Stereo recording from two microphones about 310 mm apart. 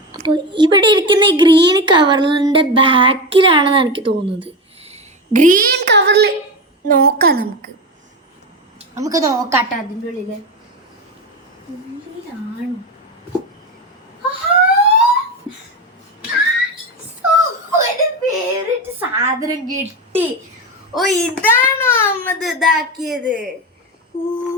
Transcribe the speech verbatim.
അപ്പോൾ ഇവിടെ ഇരിക്കുന്ന ഗ്രീൻ കവറിൻ്റെ ബാക്കിലാണെന്ന് എനിക്ക് തോന്നുന്നത്. ഗ്രീൻ കവറിൽ നോക്കാം, നമുക്ക് നമുക്ക് നോക്കാട്ടോ അതിൻ്റെ ഉള്ളിൽ ഉള്ളിലാണോ. ഒരു ഫേവറേറ്റ് സാധനം കിട്ടി. ഓ ഇതാണോ അമ്മത് ഇതാക്കിയത്?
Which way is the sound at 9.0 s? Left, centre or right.
Centre.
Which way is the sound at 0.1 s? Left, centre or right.
Centre.